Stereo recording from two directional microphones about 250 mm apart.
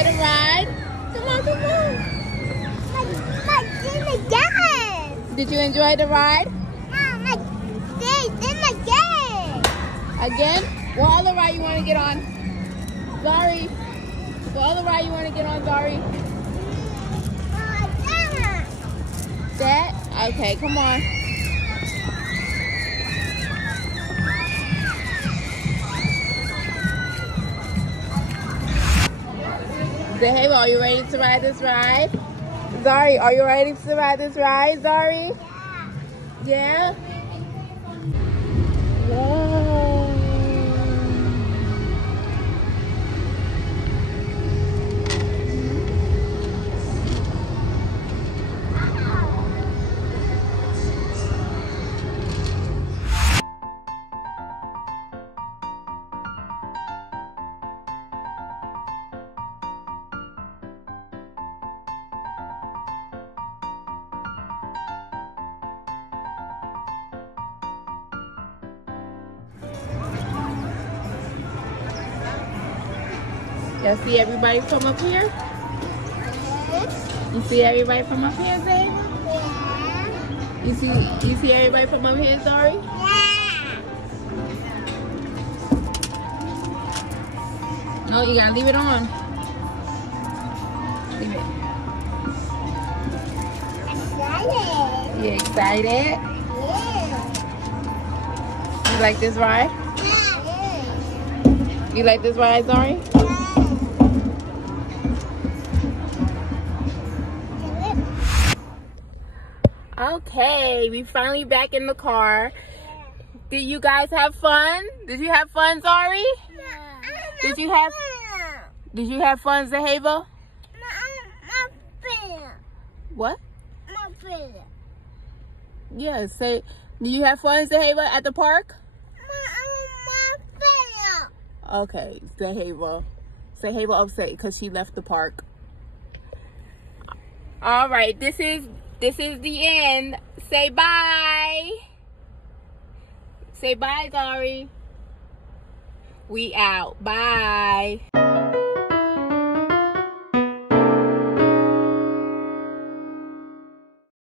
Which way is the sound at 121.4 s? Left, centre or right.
Centre.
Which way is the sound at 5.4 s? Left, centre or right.
Centre.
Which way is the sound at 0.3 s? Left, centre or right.
Centre.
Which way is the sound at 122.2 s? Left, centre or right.
Centre.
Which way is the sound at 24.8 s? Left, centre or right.
Centre.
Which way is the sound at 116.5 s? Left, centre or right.
Centre.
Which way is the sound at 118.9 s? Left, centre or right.
Right.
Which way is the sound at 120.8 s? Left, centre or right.
Centre.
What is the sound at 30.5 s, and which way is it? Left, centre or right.
Speech, centre.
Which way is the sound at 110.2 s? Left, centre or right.
Centre.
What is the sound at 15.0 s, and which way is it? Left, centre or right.
Speech, right.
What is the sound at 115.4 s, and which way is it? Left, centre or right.
A woman's voice, right.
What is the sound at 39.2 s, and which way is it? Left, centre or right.
Vehicle, centre.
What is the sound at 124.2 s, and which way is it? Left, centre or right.
Speech, right.